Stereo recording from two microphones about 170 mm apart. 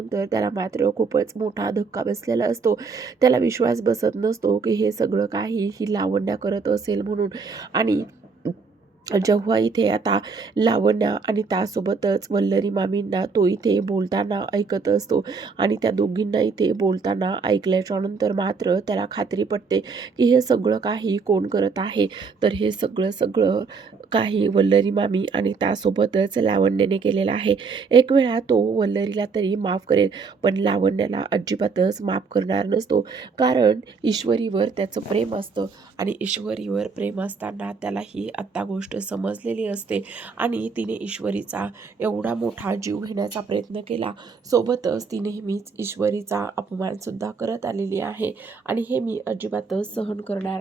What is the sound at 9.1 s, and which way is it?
Speech, 20° right (ahead or behind).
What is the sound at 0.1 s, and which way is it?
Speech, 20° right (ahead or behind).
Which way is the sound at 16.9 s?
25° right (ahead or behind).